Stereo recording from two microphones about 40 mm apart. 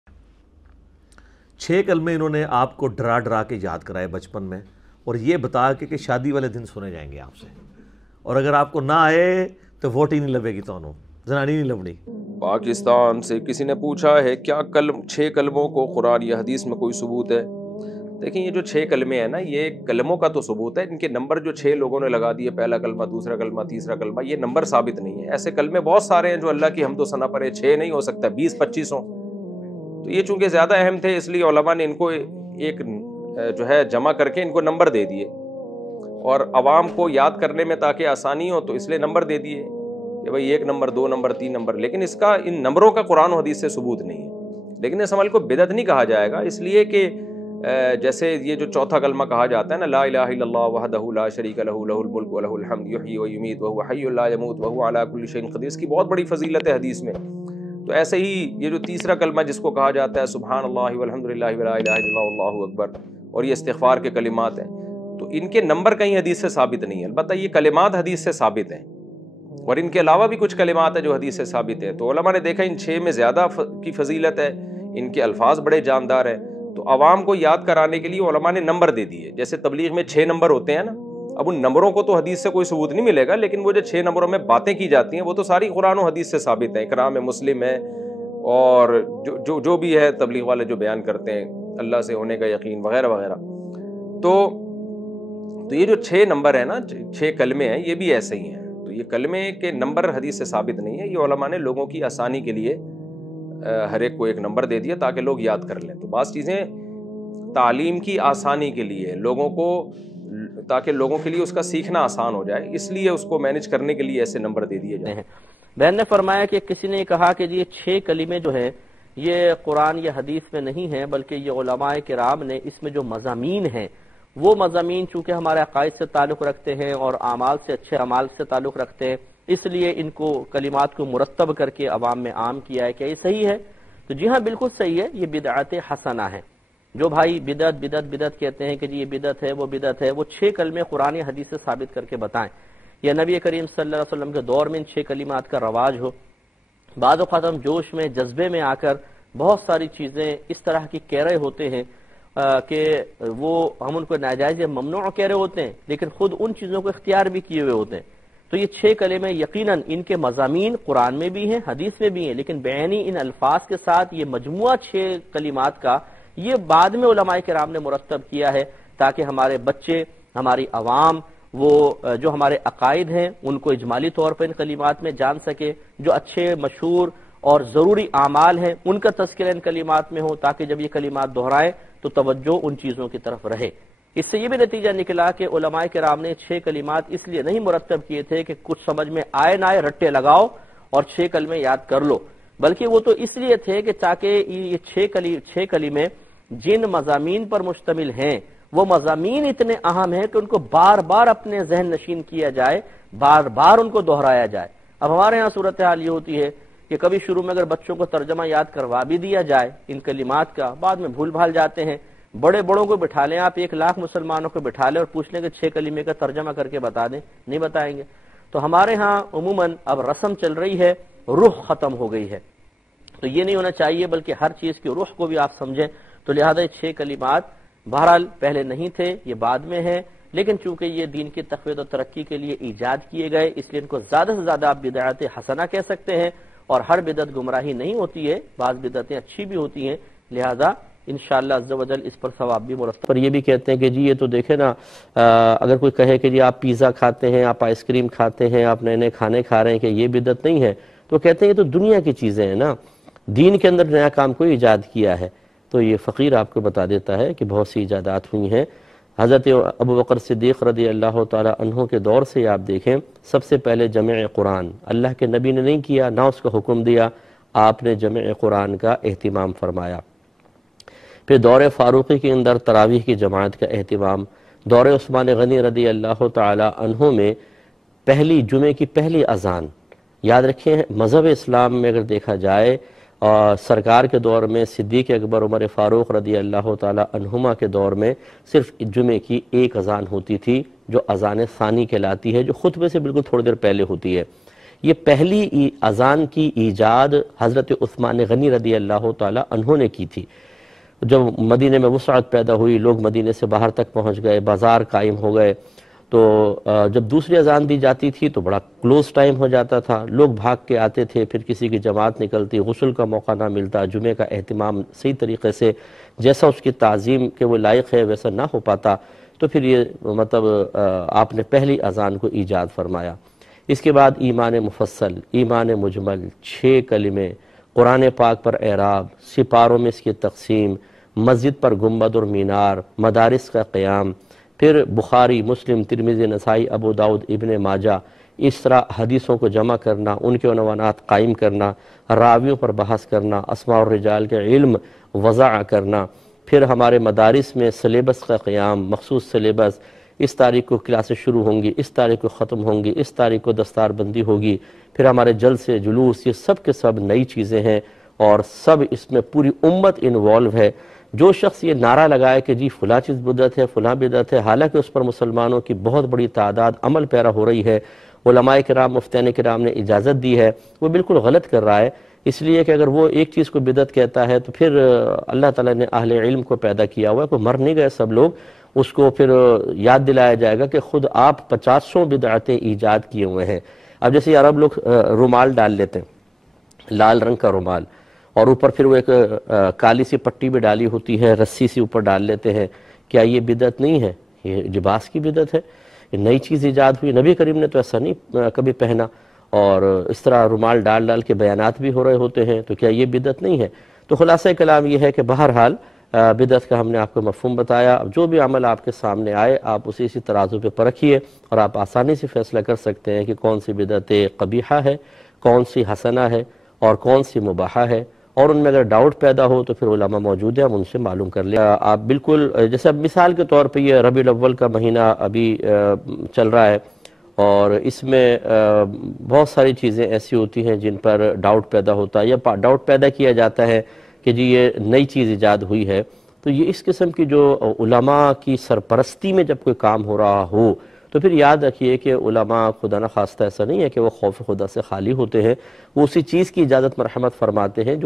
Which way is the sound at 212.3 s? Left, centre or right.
Right.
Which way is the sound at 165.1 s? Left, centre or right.
Right.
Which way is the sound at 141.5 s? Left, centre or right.
Right.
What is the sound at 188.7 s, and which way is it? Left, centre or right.
A man's voice, right.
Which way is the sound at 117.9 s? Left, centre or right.
Right.